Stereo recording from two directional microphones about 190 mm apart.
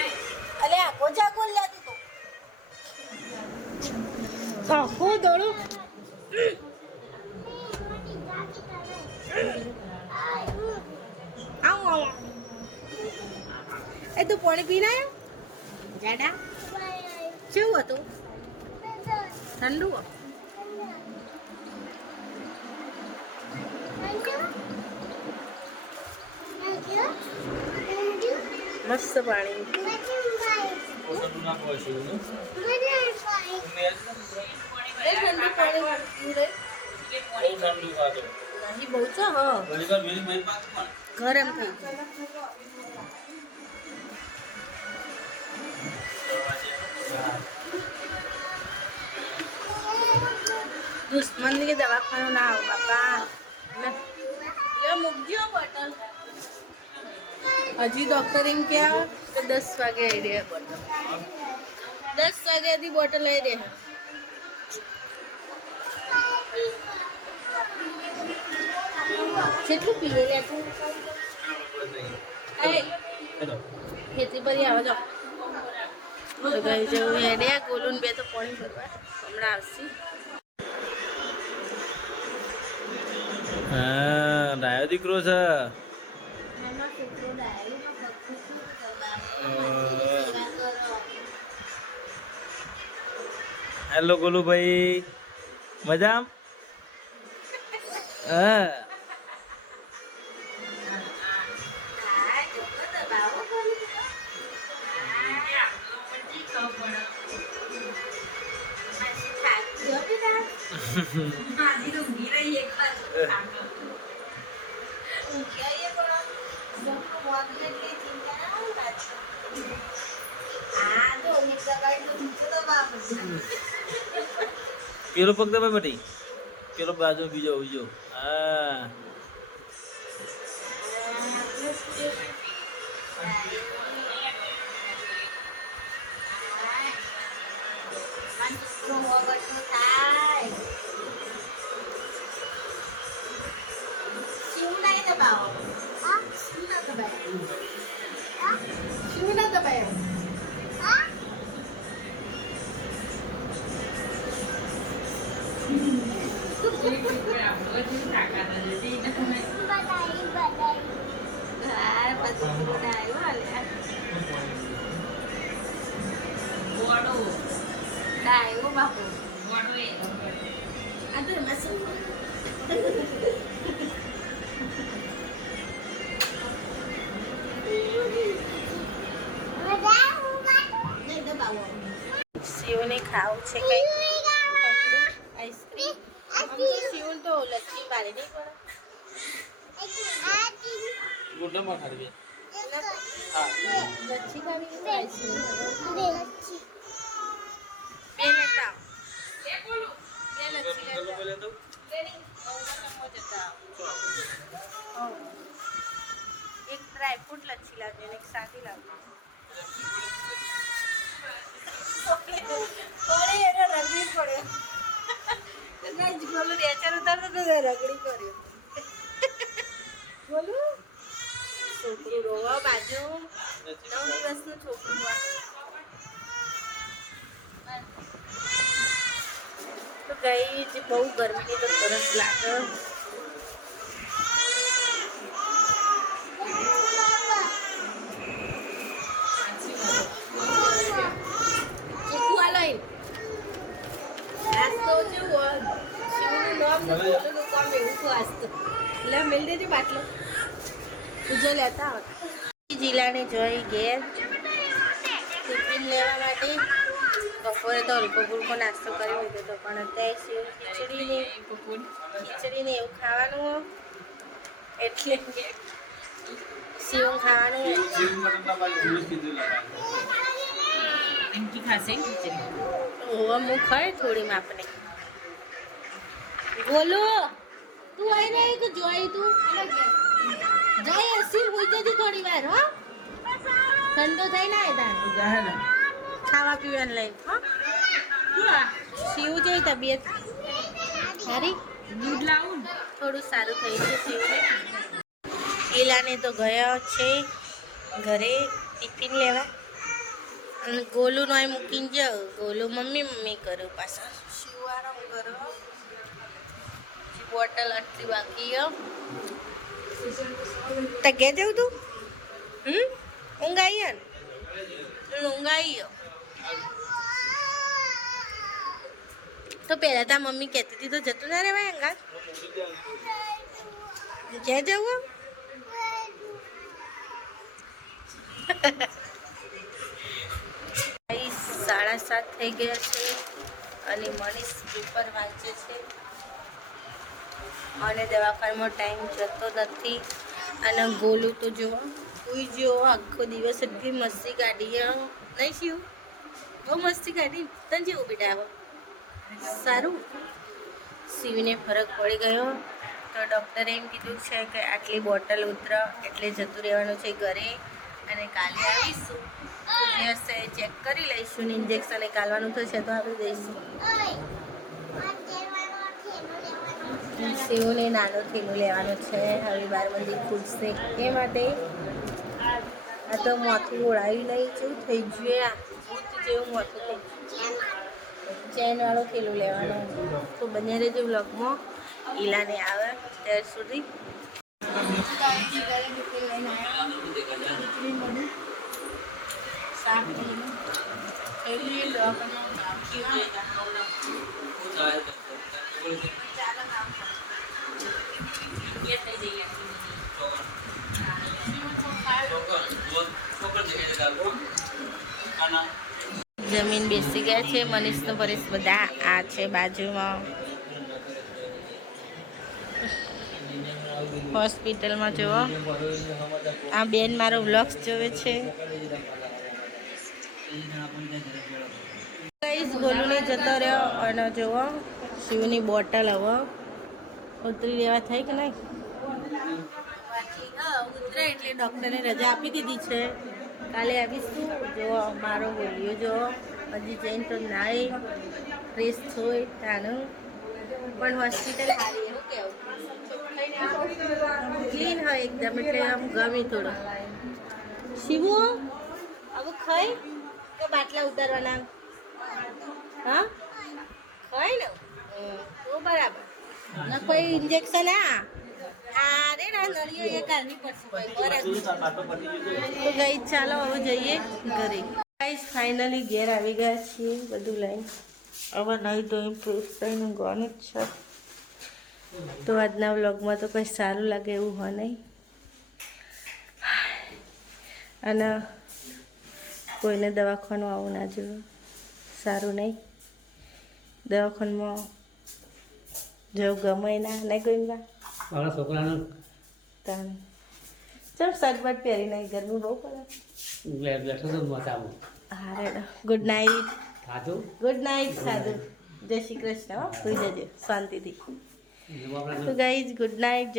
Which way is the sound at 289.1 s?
30° right (ahead or behind).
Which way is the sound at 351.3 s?
50° right (ahead or behind).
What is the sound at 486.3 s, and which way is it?
Speech, centre (ahead or behind).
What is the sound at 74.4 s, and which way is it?
A woman's voice, 25° right (ahead or behind).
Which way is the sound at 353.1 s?
Centre (ahead or behind).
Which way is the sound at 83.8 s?
Centre (ahead or behind).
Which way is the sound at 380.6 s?
Centre (ahead or behind).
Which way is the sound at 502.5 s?
Centre (ahead or behind).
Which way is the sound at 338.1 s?
Centre (ahead or behind).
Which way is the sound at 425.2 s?
25° right (ahead or behind).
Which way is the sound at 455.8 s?
45° right (ahead or behind).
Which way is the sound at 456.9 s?
40° right (ahead or behind).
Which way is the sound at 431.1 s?
45° right (ahead or behind).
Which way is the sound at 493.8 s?
30° right (ahead or behind).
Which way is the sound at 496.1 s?
10° left (ahead or behind).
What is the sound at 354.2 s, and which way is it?
Speech, 10° right (ahead or behind).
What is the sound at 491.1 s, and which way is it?
A woman's voice, 10° left (ahead or behind).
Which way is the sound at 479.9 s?
Centre (ahead or behind).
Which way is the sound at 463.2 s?
10° right (ahead or behind).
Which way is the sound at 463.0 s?
25° right (ahead or behind).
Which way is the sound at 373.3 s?
15° right (ahead or behind).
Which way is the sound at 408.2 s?
10° right (ahead or behind).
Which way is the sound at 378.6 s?
25° right (ahead or behind).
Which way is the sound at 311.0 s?
5° right (ahead or behind).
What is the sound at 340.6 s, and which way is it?
Speech, 30° right (ahead or behind).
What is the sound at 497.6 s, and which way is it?
A woman's voice, 5° left (ahead or behind).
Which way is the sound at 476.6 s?
Centre (ahead or behind).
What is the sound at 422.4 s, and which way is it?
Speech, 5° right (ahead or behind).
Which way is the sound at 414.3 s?
5° right (ahead or behind).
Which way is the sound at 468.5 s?
10° left (ahead or behind).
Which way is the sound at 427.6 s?
35° right (ahead or behind).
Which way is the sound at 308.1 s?
Centre (ahead or behind).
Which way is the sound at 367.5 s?
15° right (ahead or behind).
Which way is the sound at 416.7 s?
5° right (ahead or behind).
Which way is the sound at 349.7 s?
60° right (ahead or behind).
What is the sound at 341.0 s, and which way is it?
A woman's voice, 50° right (ahead or behind).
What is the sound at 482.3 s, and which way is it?
Speech, 5° left (ahead or behind).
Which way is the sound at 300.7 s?
5° right (ahead or behind).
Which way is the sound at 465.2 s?
5° left (ahead or behind).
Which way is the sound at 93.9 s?
5° left (ahead or behind).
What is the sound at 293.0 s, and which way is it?
Speech, 5° left (ahead or behind).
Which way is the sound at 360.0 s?
5° right (ahead or behind).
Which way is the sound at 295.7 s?
5° right (ahead or behind).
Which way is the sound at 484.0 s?
Centre (ahead or behind).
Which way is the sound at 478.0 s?
5° left (ahead or behind).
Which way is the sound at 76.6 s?
5° right (ahead or behind).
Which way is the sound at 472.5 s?
5° left (ahead or behind).